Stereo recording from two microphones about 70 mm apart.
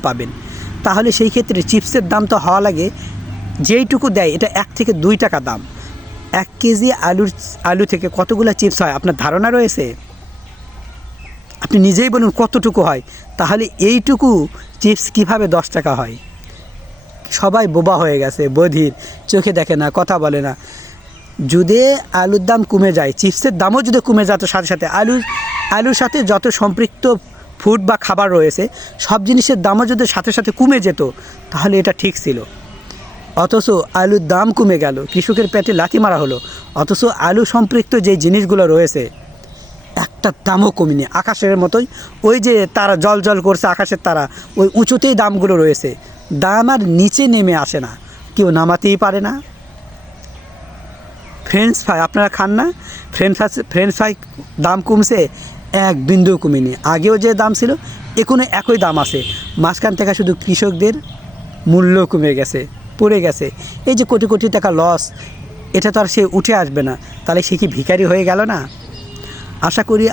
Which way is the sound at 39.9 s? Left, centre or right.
Right.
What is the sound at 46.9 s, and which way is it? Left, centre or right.
Speech, right.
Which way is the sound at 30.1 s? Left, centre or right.
Right.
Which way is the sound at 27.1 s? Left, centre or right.
Right.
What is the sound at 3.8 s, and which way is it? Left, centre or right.
Speech, right.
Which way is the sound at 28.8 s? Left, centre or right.
Right.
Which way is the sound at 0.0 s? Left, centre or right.
Right.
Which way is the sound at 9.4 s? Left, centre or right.
Right.